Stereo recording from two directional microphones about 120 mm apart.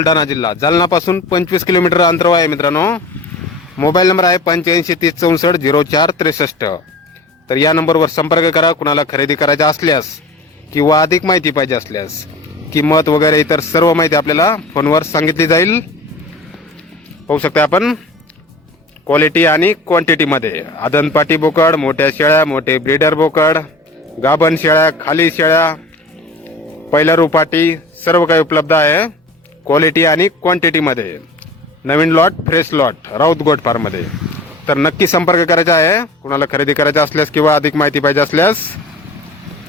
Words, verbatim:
बुलढाणा जिल्हा. जालनापासून पंचवीस किलोमीटर अंतरावर आहे मित्रांनो. मोबाईल नंबर आहे पंच्याऐंशी तीस चौसष्ट झिरो चार त्रेसष्ट. तर या नंबरवर संपर्क करा. कुणाला खरेदी करायचा असल्यास किंवा अधिक माहिती पाहिजे असल्यास, किंमत वगैरे इतर सर्व माहिती आपल्याला फोनवर सांगितली जाईल. पाहू शकता आपण क्वालिटी आणि क्वांटिटीमध्ये आदनपाटी बोकड, मोठ्या शेळ्या, मोठे ब्रीडर बोकड, गाभण शेळ्या, खाली शेळ्या, पहिल्या रुपाटी सर्व काही उपलब्ध आहे क्वालिटी आणि क्वांटिटीमध्ये. नवीन लॉट, फ्रेश लॉट राऊत गोट फार्ममध्ये. तर नक्की संपर्क करायचा आहे कुणाला खरेदी करायचा असल्यास किंवा अधिक माहिती पाहिजे असल्यास.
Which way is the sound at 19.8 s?
20° left (ahead or behind).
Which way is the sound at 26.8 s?
20° left (ahead or behind).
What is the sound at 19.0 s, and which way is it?
Speech, 15° left (ahead or behind).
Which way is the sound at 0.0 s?
30° left (ahead or behind).